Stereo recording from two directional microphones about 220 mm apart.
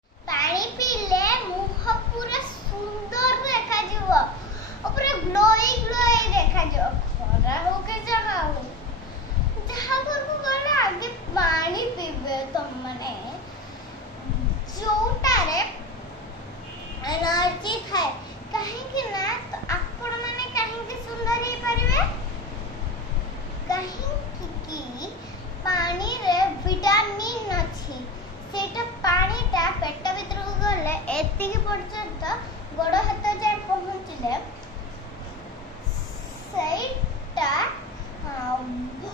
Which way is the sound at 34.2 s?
15° left (ahead or behind).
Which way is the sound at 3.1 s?
15° left (ahead or behind).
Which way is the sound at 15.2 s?
15° left (ahead or behind).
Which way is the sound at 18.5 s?
15° left (ahead or behind).